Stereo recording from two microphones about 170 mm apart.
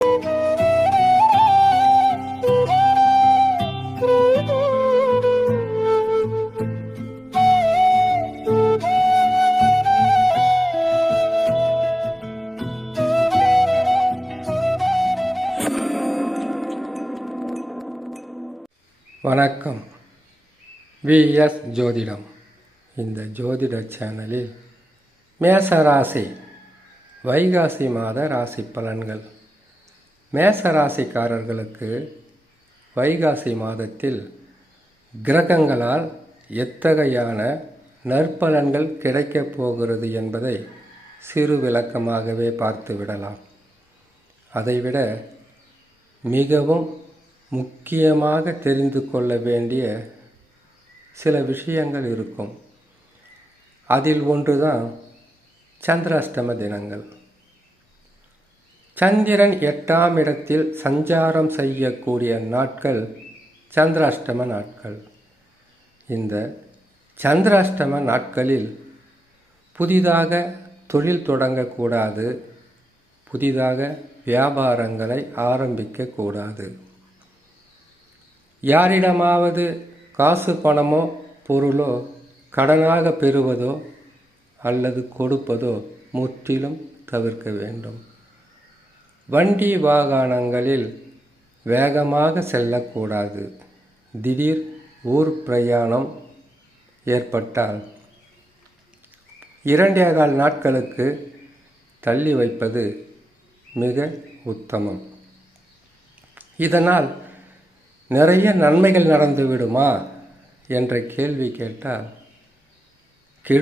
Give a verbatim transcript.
வணக்கம். விஎஸ் ஜோதிடம். இந்த ஜோதிட சேனலில் மேசராசி வைகாசி மாத ராசி பலன்கள். மேசராசிக்காரர்களுக்கு வைகாசி மாதத்தில் கிரகங்களால் எத்தகையான நற்பலன்கள் கிடைக்கப் போகிறது என்பதை சிறு விளக்கமாகவே பார்த்து விடலாம். அதைவிட மிகவும் முக்கியமாக தெரிந்து கொள்ள வேண்டிய சில விஷயங்கள் இருக்கும். அதில் ஒன்றுதான் சந்திராஷ்டம தினங்கள். சந்திரன் எட்டாம் இடத்தில் சஞ்சாரம் செய்யக்கூடிய நாட்கள் சந்திராஷ்டம நாட்கள். இந்த சந்திராஷ்டம நாட்களில் புதிதாக தொழில் தொடங்கக்கூடாது, புதிதாக வியாபாரங்களை ஆரம்பிக்கக்கூடாது. யாரிடமாவது காசு பணமோ பொருளோ கடனாக பெறுவதோ அல்லது கொடுப்பதோ முற்றிலும் தவிர்க்க வேண்டும். வண்டி வாகனங்களில் வேகமாக செல்லக்கூடாது. திடீர் ஊர் பிரயாணம் ஏற்பட்டால் இரண்டே கால் நாட்களுக்கு தள்ளி வைப்பது மிக உத்தமம். இதனால் நிறைய நன்மைகள் நடந்து விடுமா என்ற கேள்வி கேட்டால்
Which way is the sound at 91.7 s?
10° right (ahead or behind).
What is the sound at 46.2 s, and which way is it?
Speech, 10° right (ahead or behind).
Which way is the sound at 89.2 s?
10° right (ahead or behind).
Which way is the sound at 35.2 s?
10° right (ahead or behind).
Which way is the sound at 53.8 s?
15° right (ahead or behind).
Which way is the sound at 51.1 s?
15° right (ahead or behind).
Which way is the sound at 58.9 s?
10° right (ahead or behind).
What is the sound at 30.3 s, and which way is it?
A man's voice, 10° right (ahead or behind).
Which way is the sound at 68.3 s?
10° right (ahead or behind).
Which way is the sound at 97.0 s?
15° right (ahead or behind).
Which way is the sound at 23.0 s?
10° right (ahead or behind).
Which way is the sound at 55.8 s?
10° right (ahead or behind).